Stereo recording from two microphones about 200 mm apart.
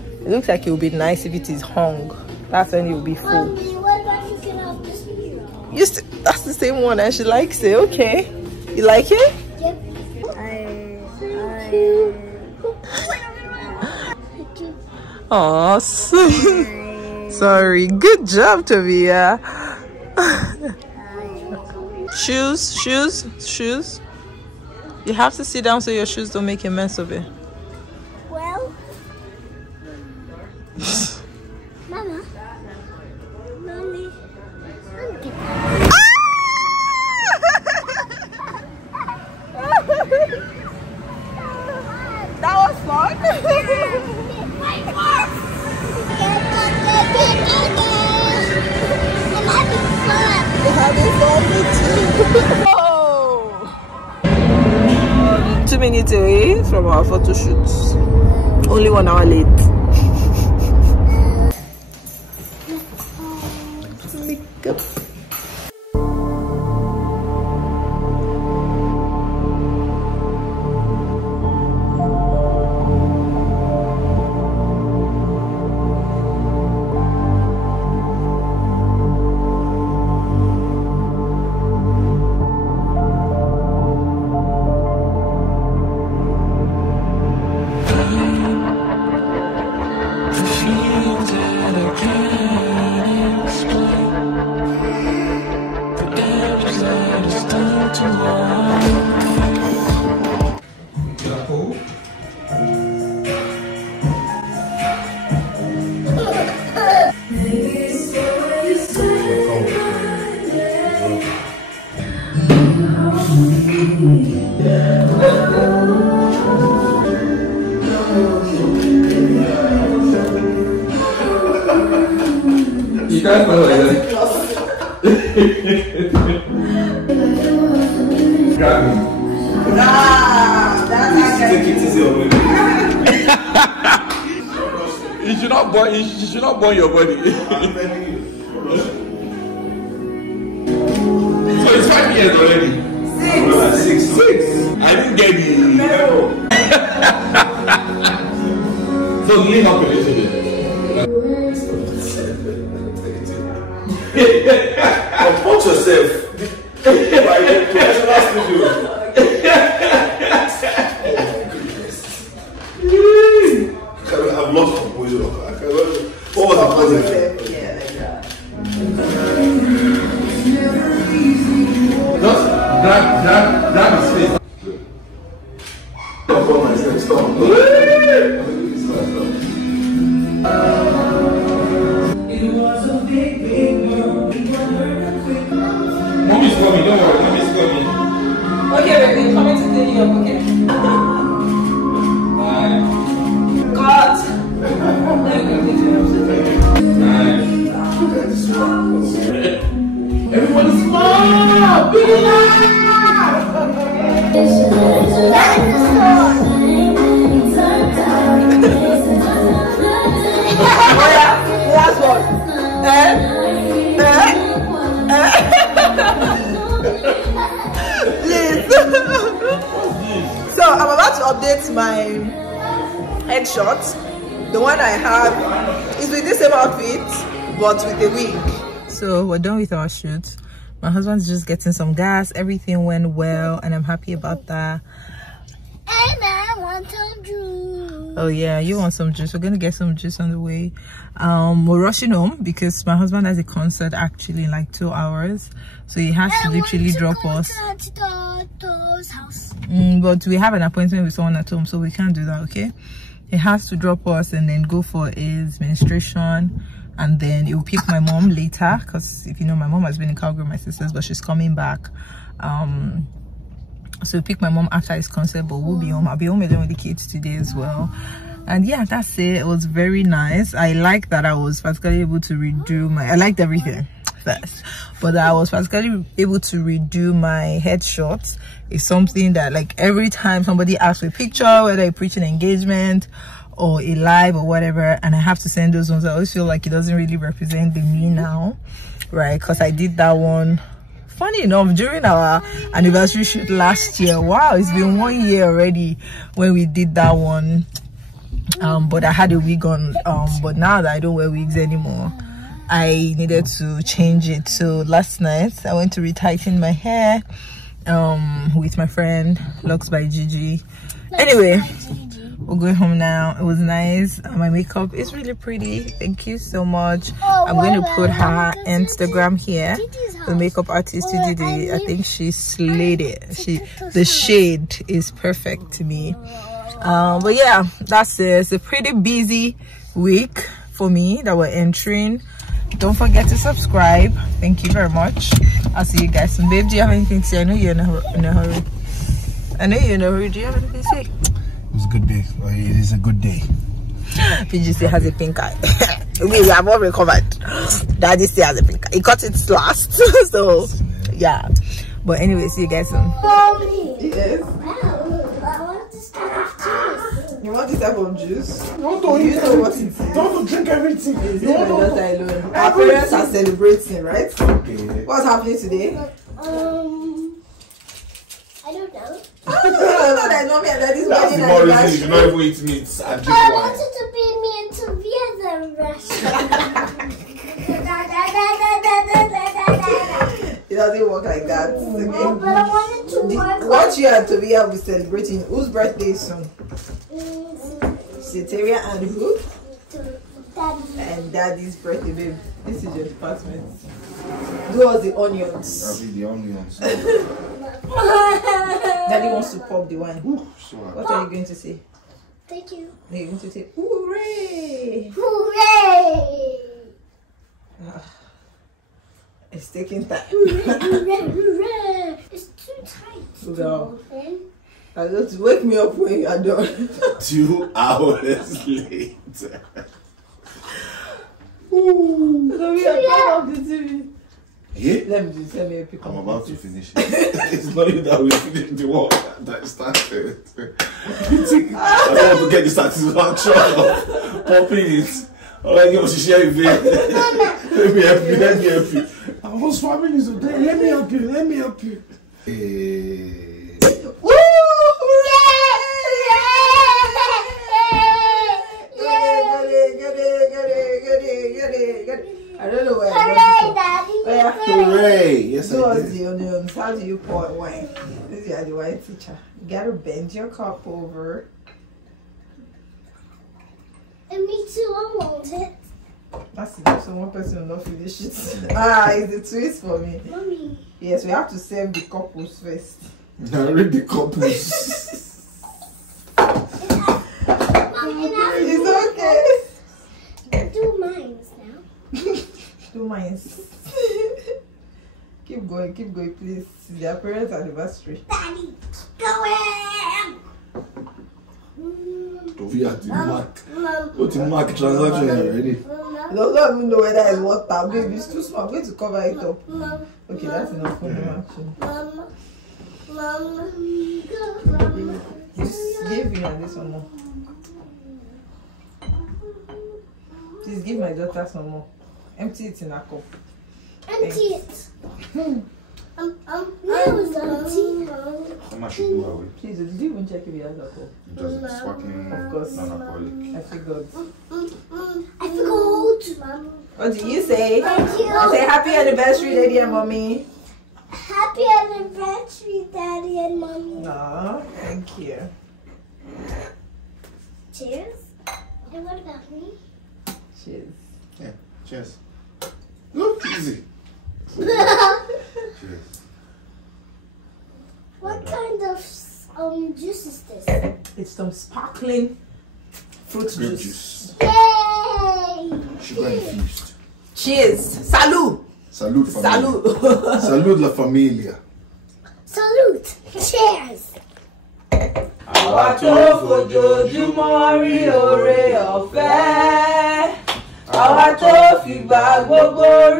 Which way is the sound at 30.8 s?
5° left (ahead or behind).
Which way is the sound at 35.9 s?
15° right (ahead or behind).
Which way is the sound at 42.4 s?
Centre (ahead or behind).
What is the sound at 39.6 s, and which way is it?
Vehicle, centre (ahead or behind).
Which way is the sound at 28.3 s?
5° right (ahead or behind).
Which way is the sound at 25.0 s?
Centre (ahead or behind).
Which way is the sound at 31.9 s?
Centre (ahead or behind).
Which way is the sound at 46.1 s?
15° left (ahead or behind).